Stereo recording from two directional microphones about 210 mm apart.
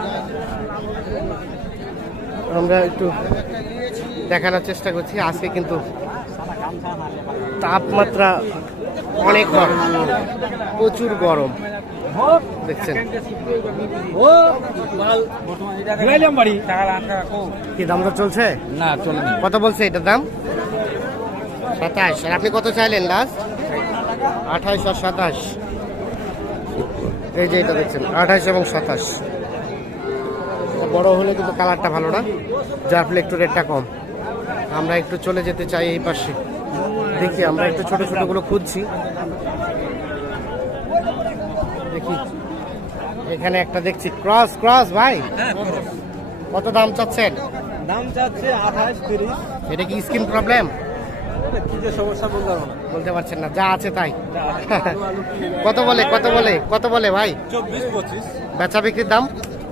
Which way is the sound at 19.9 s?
Centre (ahead or behind).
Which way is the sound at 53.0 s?
Centre (ahead or behind).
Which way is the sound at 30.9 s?
25° left (ahead or behind).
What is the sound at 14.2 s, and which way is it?
A man's voice, 55° right (ahead or behind).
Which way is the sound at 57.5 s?
30° right (ahead or behind).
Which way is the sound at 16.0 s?
35° right (ahead or behind).